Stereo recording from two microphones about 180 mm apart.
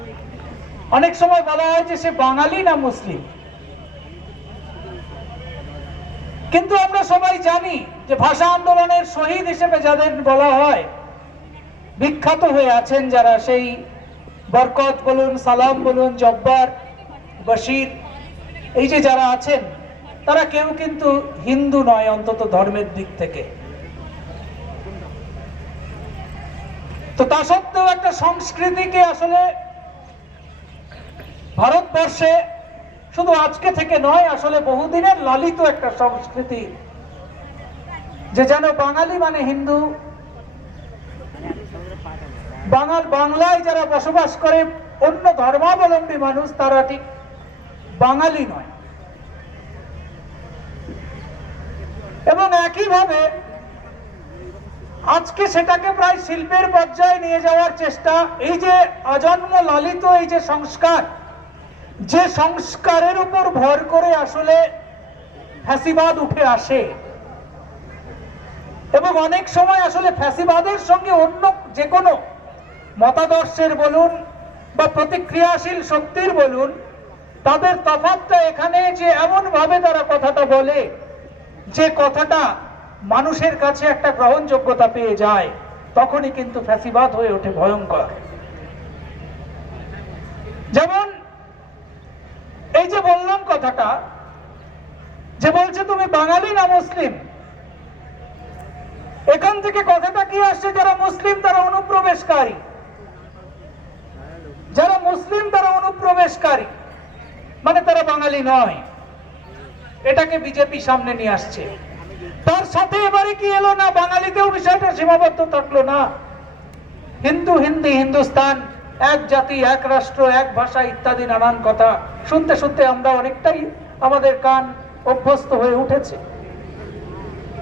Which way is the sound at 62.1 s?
5° right (ahead or behind).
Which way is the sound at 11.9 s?
35° left (ahead or behind).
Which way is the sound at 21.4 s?
35° left (ahead or behind).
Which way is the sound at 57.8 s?
5° right (ahead or behind).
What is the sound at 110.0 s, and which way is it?
A man's voice, centre (ahead or behind).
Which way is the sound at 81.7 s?
10° right (ahead or behind).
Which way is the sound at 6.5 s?
35° left (ahead or behind).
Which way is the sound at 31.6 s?
35° left (ahead or behind).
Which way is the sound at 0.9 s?
35° left (ahead or behind).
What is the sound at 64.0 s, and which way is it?
A man's voice, 5° right (ahead or behind).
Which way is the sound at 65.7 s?
10° right (ahead or behind).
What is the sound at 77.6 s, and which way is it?
A man's voice, 10° right (ahead or behind).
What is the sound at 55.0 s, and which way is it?
A woman's voice, 5° right (ahead or behind).